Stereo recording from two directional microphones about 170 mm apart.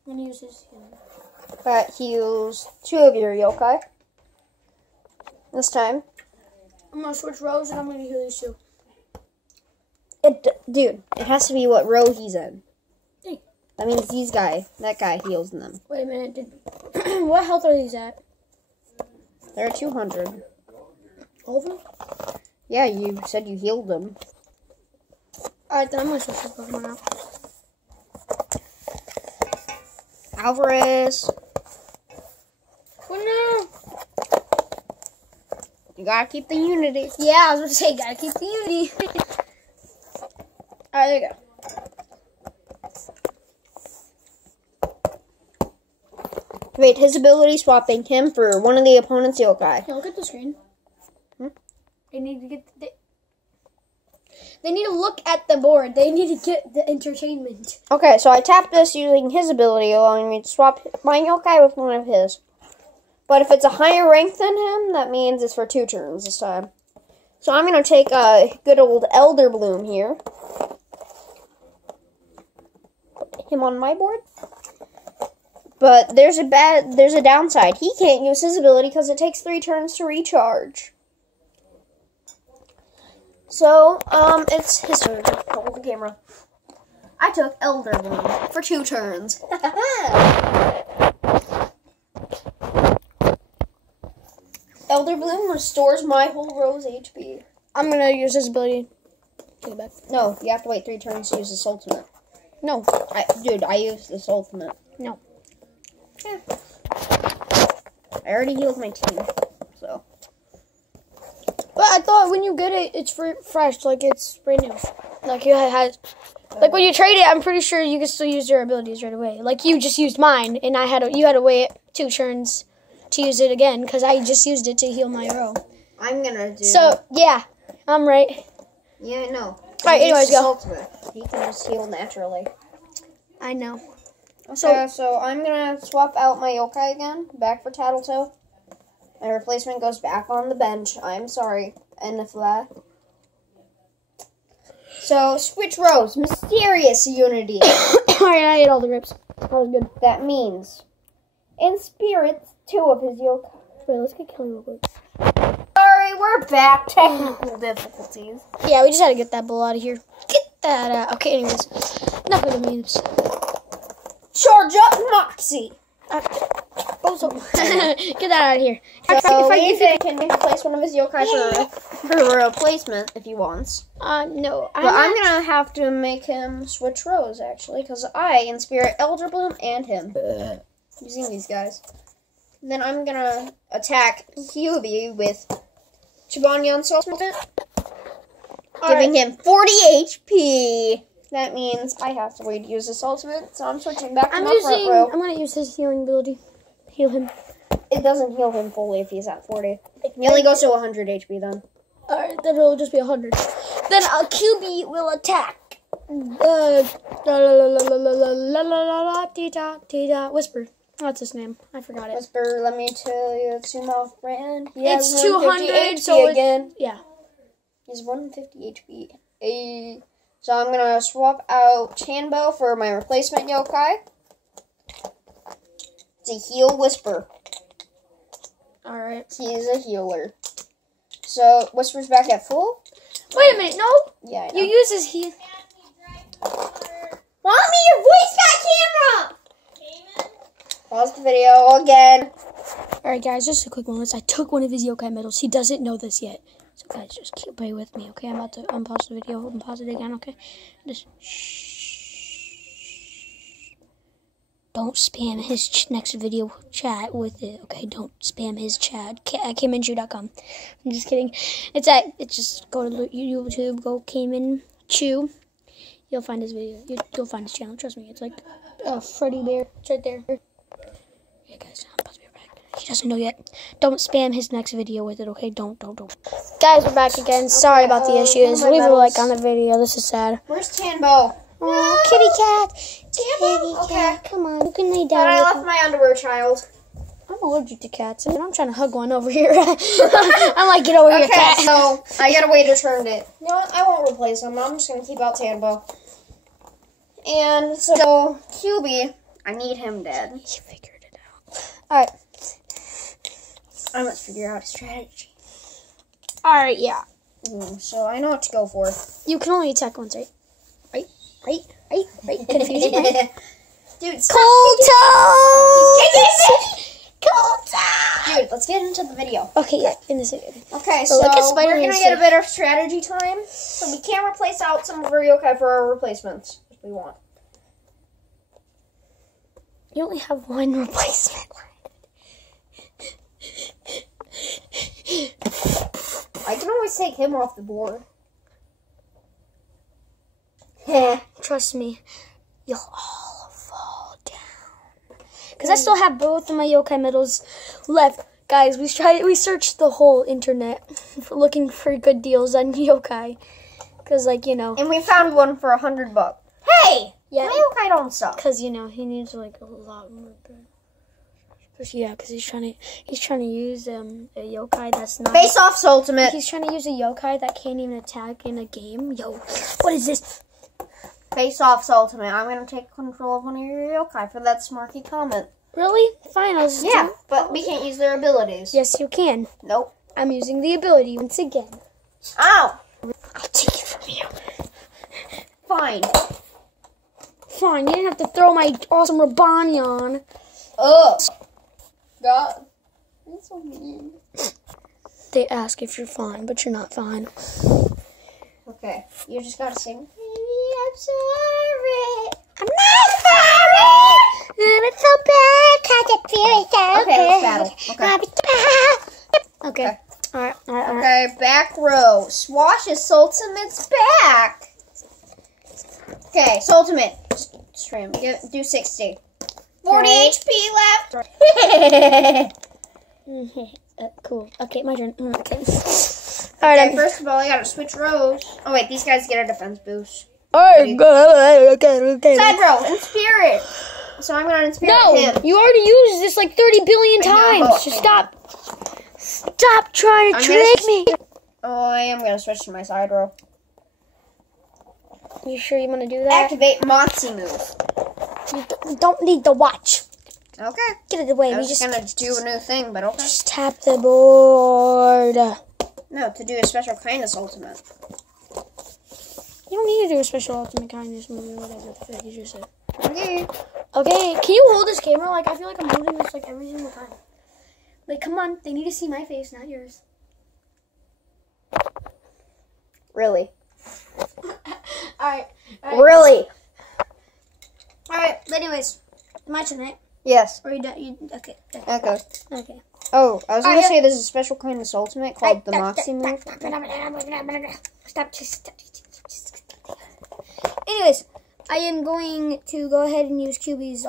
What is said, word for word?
I'm gonna use his heal. That heals two of your yokai. This time. I'm gonna switch rows and I'm gonna heal these two. It, dude, it has to be what row he's in. Hey. That means these guy, that guy heals them. Wait a minute, did, what health are these at? They're at two hundred. All of them? Yeah, you said you healed them. Alright, then I'm gonna switch this Pokemon out. Alvarez. Oh no! You gotta keep the unity. Yeah, I was gonna say, gotta keep the unity. Alright, there you go. Wait, his ability swapping him for one of the opponent's yokai. Yeah, look at the screen. Hmm? They need to get... They, they need to look at the board. They need to get the entertainment. Okay, so I tapped this using his ability, allowing me to swap my yokai with one of his. But if it's a higher rank than him, that means it's for two turns this time. So I'm going to take a good old Elder Bloom here. Put him on my board. But there's a bad, there's a downside. He can't use his ability because it takes three turns to recharge. So, um, it's his turn. Hold the camera. I took Elder Bloom for two turns. Elder Bloom restores my whole row's H P. I'm gonna use his ability. Take it back. No, you have to wait three turns to use this ultimate. No, I, dude, I used this ultimate. No. Yeah. I already healed my team, so. But I thought when you get it, it's free, fresh, like it's brand new. Like you had, like when you trade it, I'm pretty sure you can still use your abilities right away. Like you just used mine, and I had to, you had to wait two turns to use it again because I just used it to heal my row. I'm gonna do. So yeah, I'm right. Yeah, no. All right, anyways, go. He can just heal naturally. I know. Okay, so, so I'm gonna swap out my yokai again, back for Tattletale. My replacement goes back on the bench. I'm sorry, Enifla. So, switch rows. Mysterious Unity. Alright, I ate all the rips. That was good. That means, in spirits, two of his yokai. Wait, let's get Kelly real quick. Sorry, we're back. Technical difficulties. Yeah, we just had to get that bull out of here. Get that out. Okay, anyways. Enough of the memes. Charge up Moxie! Uh, also, get that out of here. So, if I, if I can replace one of his yokai for, for a replacement if he wants. Uh, no. I'm but I'm going to have to make him switch rows, actually, because I inspirit Elder Bloom and him. Uh. Using these guys. Then I'm going to attack Hubie with Chibonyan Ultimate, giving right. him forty H P. That means I have to wait to use this ultimate, so I'm switching back to I'm my using, front row. I'm going to use his healing ability. Heal him. It doesn't heal him fully if he's at forty. He only goes to one hundred H P then. Alright, then it'll just be one hundred. Then a Q B will attack. Uh, la la la la la la la la la tita tita Whisper. That's his name. I forgot it. Whisper, let me tell you, it's your mouth brand. It's two hundred, so again. Yeah. He's one hundred fifty H P. A So I'm going to swap out Chanbo for my replacement yokai to heal Whisper. Alright. He is a healer. So Whisper's back at full. Wait a minute, no? Yeah, I know. You use his heal. Mommy, your voice got camera! Pause the video again. Alright guys, just a quick moment. I took one of his yokai medals. He doesn't know this yet. So guys, just keep play with me, okay? I'm about to unpause the video and pause it again, okay? Just shh. Don't spam his ch next video chat with it. Okay, don't spam his chat at Cayman Chew dot com. I'm just kidding. It's at, it's just go to YouTube, go Cayman Chew. You'll find his video. You'll find his channel. Trust me. It's like a Freddy Bear. It's right there. Yeah, guys, I'm about to be right back. He doesn't know yet. Don't spam his next video with it, okay? Don't, don't, don't. Guys, we're back again. Sorry okay, about the uh, issues. Leave a like on the video. This is sad. Where's Tanbo? Oh, kitty cat. Tanbo? Kitty okay. cat. Come on. You can lay down. But I left my underwear, child. I'm allergic to cats. And I'm trying to hug one over here. I'm like, get over okay, here, cat. So I got a way to turn it. You know what? I won't replace him. I'm just going to keep out Tanbo. And so, Q B, I need him dead. He figured it out. Alright. I must figure out a strategy. Alright, yeah. Mm, so I know what to go for. You can only attack once, right? Right? Right? Right? Right? Confusion, right? Dude, stop. Cold toes! Cold toes! Dude, let's get into the video. Okay, yeah, in this video. Okay, so, so look at Spider we're going to get a bit of strategy time. So we can replace out some of Ryokai for our replacements. We want. You only have one replacement left. I can always take him off the board. Yeah, trust me, you'll all fall down. Because I still have both of my yokai medals left. Guys, we tried. We searched the whole internet for looking for good deals on yokai. Because, like, you know. And we found one for a hundred bucks. Hey! Yeah. My yokai don't suck. Because, you know, he needs, like, a lot more good. Yeah, because he's trying to he's trying to use um a yokai that's not Face Off's ultimate. He's trying to use a yokai that can't even attack in a game. Yo, what is this? Face Off's ultimate. I'm gonna take control of one of your yokai for that smarky comment. Really? Fine, I'll just Yeah, do but we can't use their abilities. Yes, you can. Nope. I'm using the ability once again. Ow! I'll take it from you. Fine. Fine, you didn't have to throw my awesome Rabani on. Ugh. God. That's so mean. They ask if you're fine, but you're not fine. Okay. You just gotta sing. Baby, I'm sorry. I'm not sorry. I'm so bad because it feels so okay, good. Let's battle. Okay. Okay. Okay. Alright, alright, alright. Okay, back row. Swash's ultimate's back. Okay, so ultimate. Stream. Do sixty. forty right. H P left. uh, cool. Okay, my turn. Okay. All right. Okay, first of all, I gotta switch rows. Oh wait, these guys get a defense boost. Oh, okay, okay, okay. Side row, Inspirit. So I'm gonna Inspirit no, him. No, you already used this like thirty billion times. Oh, so stop. Stop trying to I'm trick me. Oh, I am gonna switch to my side row. You sure you want to do that? Activate Moxie move. You don't need to watch. Okay. Get it away. I was we just gonna do a new thing, but okay. Just tap the board. No, to do a special kindness ultimate. You don't need to do a special ultimate kindness move or whatever the fuck you just said. Okay. Okay. Can you hold this camera? Like I feel like I'm holding this like every single time. Like come on, they need to see my face, not yours. Really? Alright. All right. Really? Alright, but anyways, my turn, right? Yes. Or you done? You, okay. Okay. Okay. Oh, I was going right, to say there's a special kindness ultimate called I, the Moxie move. Stop, just stop. Anyways, I am going to go ahead and use Q B's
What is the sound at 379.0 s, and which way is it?
A woman's voice, 50° right (ahead or behind).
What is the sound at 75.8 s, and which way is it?
A woman's voice, 15° right (ahead or behind).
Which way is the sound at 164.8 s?
5° right (ahead or behind).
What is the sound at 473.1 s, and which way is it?
Speech, 15° left (ahead or behind).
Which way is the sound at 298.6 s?
5° left (ahead or behind).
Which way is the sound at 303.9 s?
30° left (ahead or behind).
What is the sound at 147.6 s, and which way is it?
Speech, 15° left (ahead or behind).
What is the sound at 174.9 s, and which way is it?
Speech, 25° left (ahead or behind).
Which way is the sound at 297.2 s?
40° left (ahead or behind).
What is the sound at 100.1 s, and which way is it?
Speech, 25° left (ahead or behind).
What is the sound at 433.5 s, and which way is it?
Speech, 5° left (ahead or behind).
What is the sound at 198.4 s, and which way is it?
Speech, 10° left (ahead or behind).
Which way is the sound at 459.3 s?
20° right (ahead or behind).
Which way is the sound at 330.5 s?
5° right (ahead or behind).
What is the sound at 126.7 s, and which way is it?
A woman's voice, 35° right (ahead or behind).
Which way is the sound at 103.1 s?
30° left (ahead or behind).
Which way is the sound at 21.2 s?
45° right (ahead or behind).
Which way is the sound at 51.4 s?
25° right (ahead or behind).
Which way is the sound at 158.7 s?
20° right (ahead or behind).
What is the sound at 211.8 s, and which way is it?
A woman's voice, 10° left (ahead or behind).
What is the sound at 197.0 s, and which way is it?
Speech, 35° left (ahead or behind).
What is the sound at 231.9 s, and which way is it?
A woman's voice, centre (ahead or behind).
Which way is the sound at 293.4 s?
40° left (ahead or behind).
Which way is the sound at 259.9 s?
20° right (ahead or behind).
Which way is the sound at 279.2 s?
15° left (ahead or behind).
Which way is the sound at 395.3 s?
20° left (ahead or behind).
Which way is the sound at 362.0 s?
35° right (ahead or behind).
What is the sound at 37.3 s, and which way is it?
A child's voice, 5° left (ahead or behind).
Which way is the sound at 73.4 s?
15° right (ahead or behind).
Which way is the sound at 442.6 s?
30° left (ahead or behind).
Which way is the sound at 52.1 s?
Centre (ahead or behind).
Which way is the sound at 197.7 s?
5° left (ahead or behind).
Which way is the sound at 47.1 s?
30° right (ahead or behind).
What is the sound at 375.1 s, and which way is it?
A woman's voice, 30° right (ahead or behind).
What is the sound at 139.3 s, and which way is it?
Speech, 5° right (ahead or behind).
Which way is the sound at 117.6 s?
Centre (ahead or behind).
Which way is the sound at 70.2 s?
25° right (ahead or behind).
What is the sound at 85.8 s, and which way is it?
A woman's voice, 5° right (ahead or behind).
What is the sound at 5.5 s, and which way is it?
A woman's voice, 20° right (ahead or behind).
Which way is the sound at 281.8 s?
5° left (ahead or behind).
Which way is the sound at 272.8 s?
5° right (ahead or behind).